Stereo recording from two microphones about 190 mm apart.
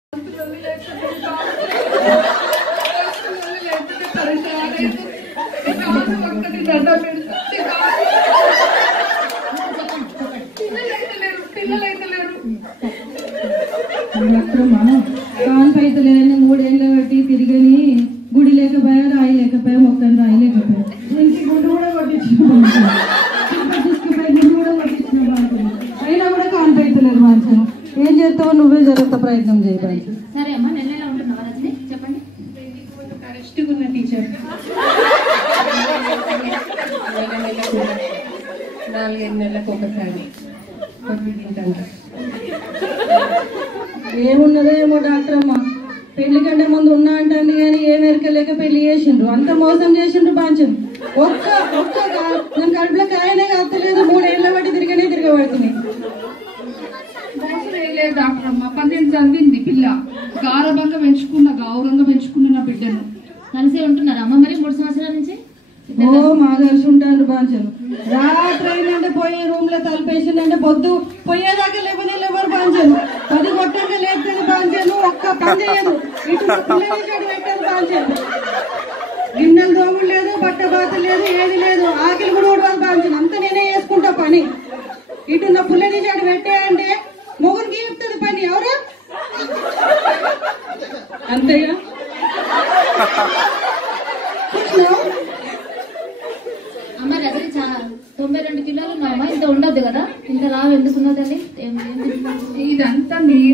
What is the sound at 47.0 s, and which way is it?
Speech, 65° right (ahead or behind).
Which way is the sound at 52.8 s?
60° right (ahead or behind).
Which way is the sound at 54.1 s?
60° right (ahead or behind).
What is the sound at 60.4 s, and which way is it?
A woman's voice, 40° right (ahead or behind).